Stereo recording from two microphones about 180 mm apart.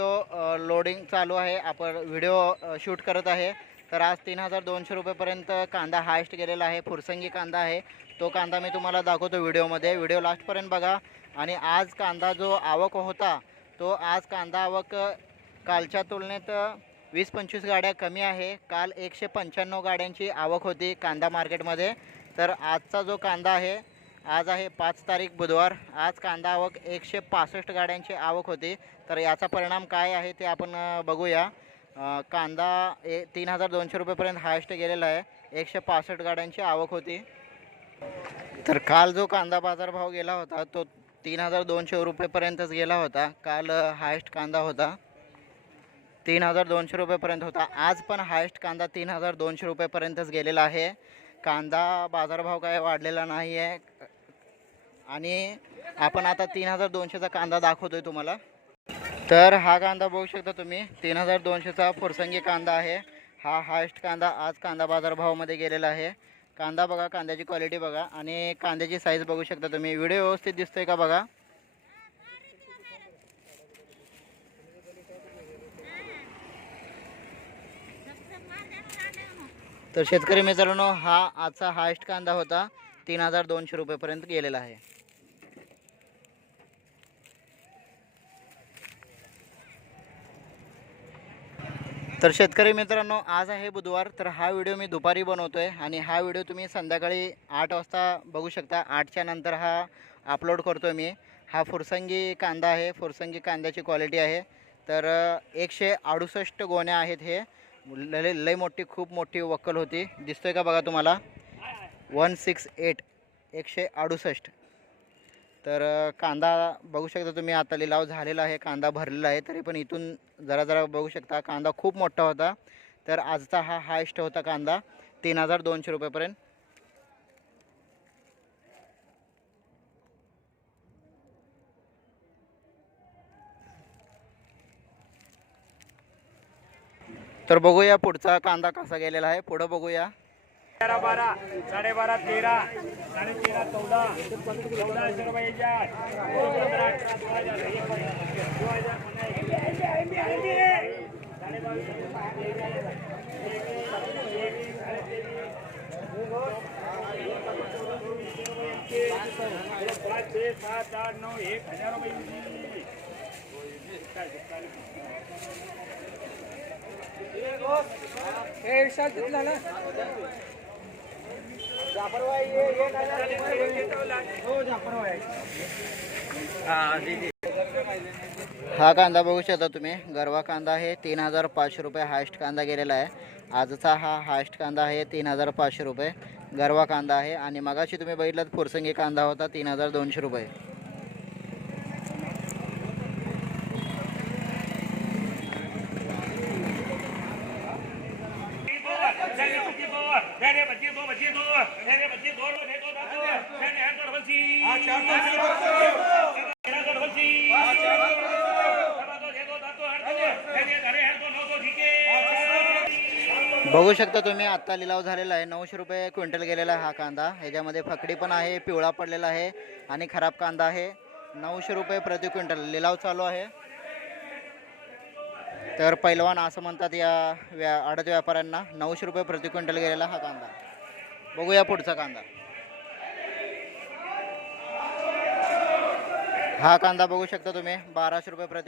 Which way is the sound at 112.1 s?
50° left (ahead or behind).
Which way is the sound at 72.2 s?
85° right.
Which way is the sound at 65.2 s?
20° left (ahead or behind).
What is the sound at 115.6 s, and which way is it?
A man's voice, 30° left (ahead or behind).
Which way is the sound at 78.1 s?
70° right (ahead or behind).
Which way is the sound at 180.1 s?
40° left (ahead or behind).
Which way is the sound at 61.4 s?
30° left (ahead or behind).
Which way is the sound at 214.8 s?
25° left (ahead or behind).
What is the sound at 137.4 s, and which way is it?
Speech, 25° left (ahead or behind).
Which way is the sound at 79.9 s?
20° left (ahead or behind).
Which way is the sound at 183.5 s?
40° left (ahead or behind).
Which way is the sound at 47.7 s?
25° left (ahead or behind).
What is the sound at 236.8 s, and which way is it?
Speech, 25° left (ahead or behind).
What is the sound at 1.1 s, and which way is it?
Speech, 15° left (ahead or behind).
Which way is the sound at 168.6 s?
50° left (ahead or behind).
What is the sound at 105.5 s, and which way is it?
A man's voice, 20° left (ahead or behind).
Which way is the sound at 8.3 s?
45° left (ahead or behind).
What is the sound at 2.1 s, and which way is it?
Speech, 20° left (ahead or behind).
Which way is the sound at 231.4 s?
25° left (ahead or behind).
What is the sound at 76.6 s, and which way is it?
Vehicle, 55° right (ahead or behind).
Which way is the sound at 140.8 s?
5° right (ahead or behind).